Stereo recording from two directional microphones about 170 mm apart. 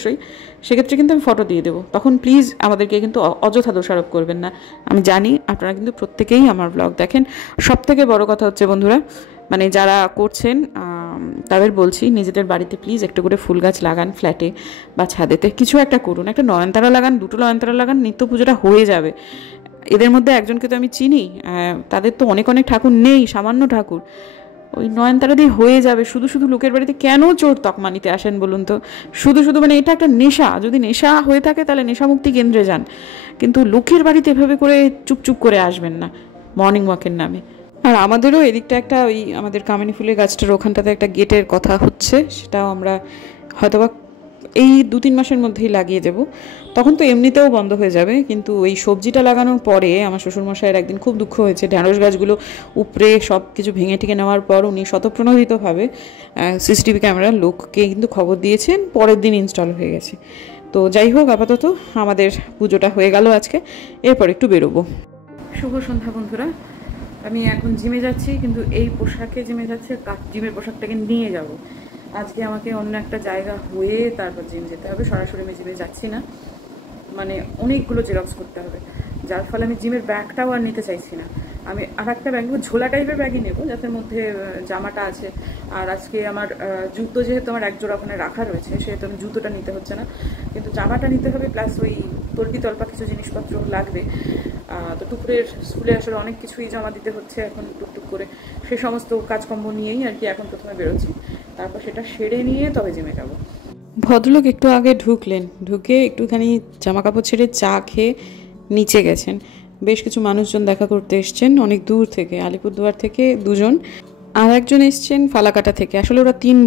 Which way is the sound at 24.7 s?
30° left (ahead or behind).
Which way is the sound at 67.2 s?
20° right (ahead or behind).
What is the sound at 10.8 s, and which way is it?
Speech, 40° left (ahead or behind).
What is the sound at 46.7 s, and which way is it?
Speech, 35° left (ahead or behind).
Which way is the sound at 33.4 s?
55° left (ahead or behind).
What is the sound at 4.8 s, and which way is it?
Speech, 60° left (ahead or behind).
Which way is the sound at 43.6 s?
50° left (ahead or behind).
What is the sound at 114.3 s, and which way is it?
Speech, 50° left (ahead or behind).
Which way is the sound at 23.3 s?
45° left (ahead or behind).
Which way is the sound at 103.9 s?
50° left (ahead or behind).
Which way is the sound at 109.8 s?
35° left (ahead or behind).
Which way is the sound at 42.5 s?
35° left (ahead or behind).